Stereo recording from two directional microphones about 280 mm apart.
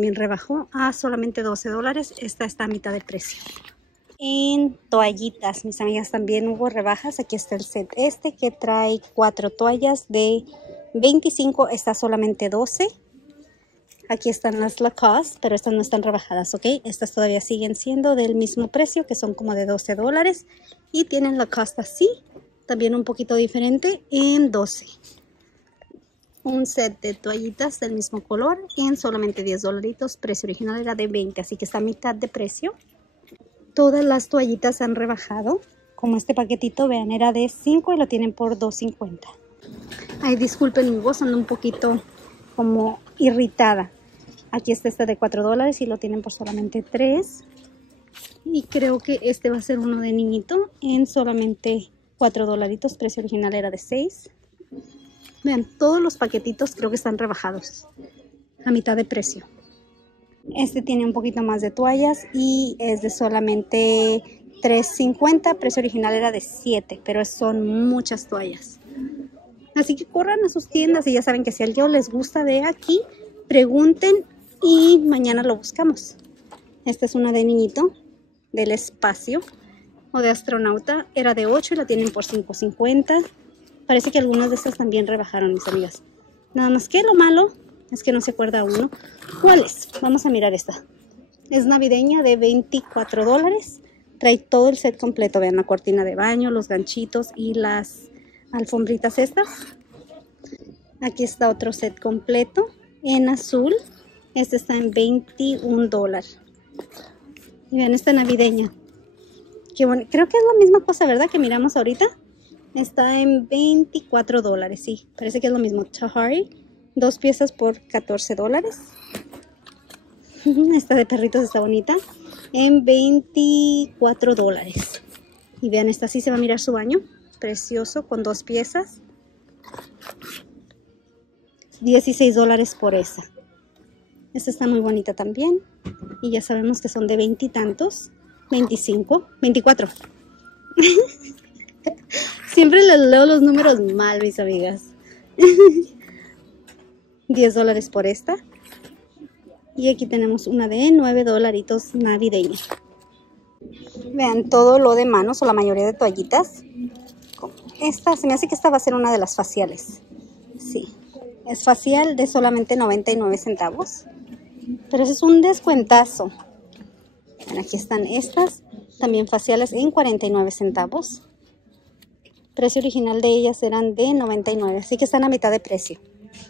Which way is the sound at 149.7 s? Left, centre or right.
Centre.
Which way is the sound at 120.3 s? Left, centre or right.
Centre.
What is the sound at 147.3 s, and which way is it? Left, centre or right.
Speech, centre.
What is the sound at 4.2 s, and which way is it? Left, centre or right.
A woman's voice, centre.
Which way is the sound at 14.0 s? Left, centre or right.
Centre.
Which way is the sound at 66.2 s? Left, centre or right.
Centre.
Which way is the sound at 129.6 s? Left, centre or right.
Centre.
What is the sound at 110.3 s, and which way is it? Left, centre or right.
Speech, centre.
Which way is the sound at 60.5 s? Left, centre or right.
Centre.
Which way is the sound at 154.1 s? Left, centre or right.
Centre.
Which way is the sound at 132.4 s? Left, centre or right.
Left.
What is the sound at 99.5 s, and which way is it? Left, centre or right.
A woman's voice, centre.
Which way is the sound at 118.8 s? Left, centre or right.
Centre.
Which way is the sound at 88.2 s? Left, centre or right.
Centre.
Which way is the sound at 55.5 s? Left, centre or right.
Centre.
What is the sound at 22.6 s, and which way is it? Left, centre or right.
Speech, centre.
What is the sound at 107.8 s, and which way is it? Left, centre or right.
Speech, centre.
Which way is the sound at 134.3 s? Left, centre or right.
Centre.